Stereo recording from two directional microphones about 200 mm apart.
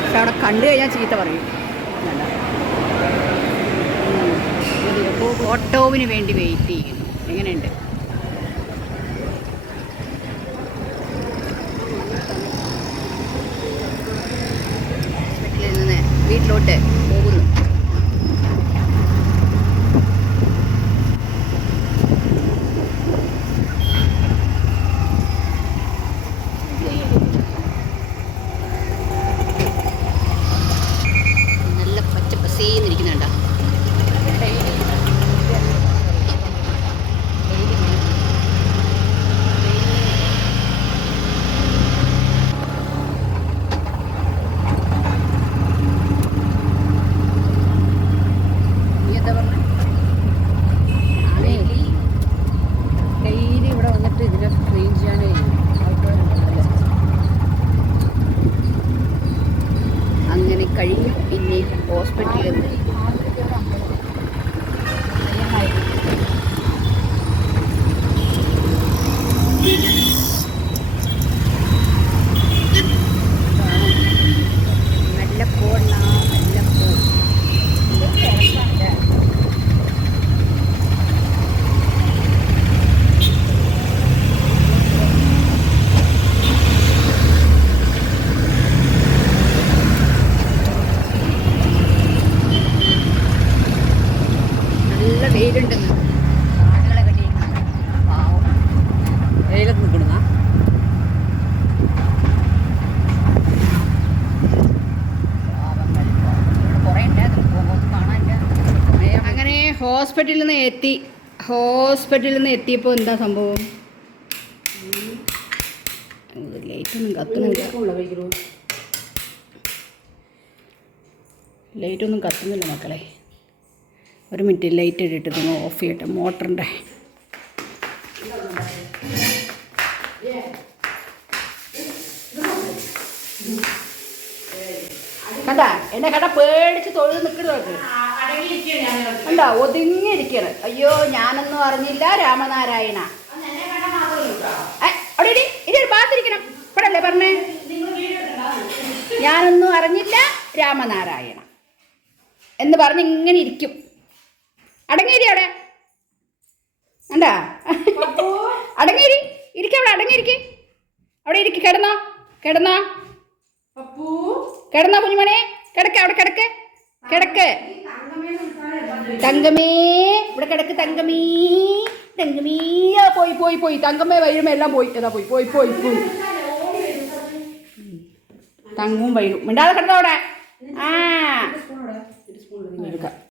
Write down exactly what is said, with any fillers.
പക്ഷെ അവിടെ കണ്ടു കഴിഞ്ഞാൽ ചീത്ത പറയും. ഓട്ടോവിന് വേണ്ടി വെയിറ്റ് ചെയ്യുന്നു. എങ്ങനെയുണ്ട്? ഹോസ്പിറ്റലിൽ നിന്ന് വീട്ടിലോട്ട് പോകുന്നു. നല്ല പച്ച പസേന്നിരിക്കുന്നുണ്ടോ? കഴിഞ്ഞു. ഇനി ഹോസ്പിറ്റലിൽ നിന്ന് നല്ല പോണ നല്ല പോ വെയിലുണ്ടെന്ന് ആളുകളെ കണ്ടി പാവം വെയിലത്ത് നിൽക്കണ കുറേ ഉണ്ടായിരുന്നു കാണാനില്ല. അങ്ങനെ ഹോസ്പിറ്റലിൽ നിന്ന് എത്തി. ഹോസ്പിറ്റലിൽ നിന്ന് എത്തിയപ്പോൾ എന്താ സംഭവം? ലൈറ്റൊന്നും കത്തുന്നില്ല. ലൈറ്റൊന്നും കത്തുന്നില്ല മക്കളെ. ഒരു മിനിറ്റ് ലൈറ്റ് ഇട്ടിട്ട് ഒന്ന് ഓഫ് ചെയ്യട്ടെ. മോട്ടറിൻ്റെ കണ്ടാ എന്നെ കണ്ട പേടിച്ച് തൊഴിൽ നിൽക്കുന്നത് കണ്ടാ ഒതുങ്ങിയിരിക്കണ്. അയ്യോ ഞാനൊന്നും അറിഞ്ഞില്ല രാമനാരായണ. അവിടെ ഇനി ഭാഗത്തിരിക്കണം. ഇപ്പഴല്ലേ പറഞ്ഞേ ഞാനൊന്നും അറിഞ്ഞില്ല രാമനാരായണ എന്ന് പറഞ്ഞ് ഇങ്ങനെ ഇരിക്കും. അടങ്ങേരി അവിടെ എന്താ അടങ്ങേരി ഇരിക്ക. അവിടെ അടങ്ങിയിരിക്കെ. അവിടെ ഇരിക്ക. കിടന്നോ കിടന്നോ കിടന്നോ കുഞ്ഞുമണി. കിടക്ക്. അവിടെ കിടക്ക് കിടക്ക്. തങ്കമേ ഇവിടെ കിടക്ക്. തങ്കമേ തങ്കമേ പോയി പോയി പോയി തങ്കമ്മേ വൈഴും എല്ലാം പോയി. ഏതാ പോയി പോയി പോയി പോയി തങ്ങും വൈഴും മിണ്ടാതെ കിടന്നോ അവിടെ. ആ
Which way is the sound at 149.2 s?
10° left (ahead or behind).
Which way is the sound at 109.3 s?
20° left (ahead or behind).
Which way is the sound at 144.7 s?
15° left (ahead or behind).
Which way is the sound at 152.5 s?
15° left (ahead or behind).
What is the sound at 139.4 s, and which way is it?
A woman's voice, 10° left (ahead or behind).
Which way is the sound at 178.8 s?
15° left (ahead or behind).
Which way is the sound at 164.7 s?
20° left (ahead or behind).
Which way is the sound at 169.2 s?
20° left (ahead or behind).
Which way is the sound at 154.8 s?
20° left (ahead or behind).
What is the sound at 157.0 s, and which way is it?
A woman's voice, 15° left (ahead or behind).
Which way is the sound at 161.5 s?
20° left (ahead or behind).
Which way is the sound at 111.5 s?
20° left (ahead or behind).